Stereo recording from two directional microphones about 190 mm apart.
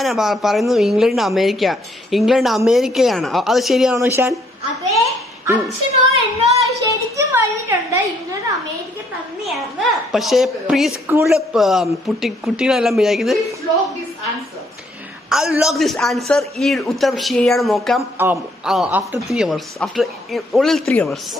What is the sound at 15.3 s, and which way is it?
Speech, centre (ahead or behind).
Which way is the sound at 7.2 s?
15° right (ahead or behind).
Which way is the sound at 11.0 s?
15° right (ahead or behind).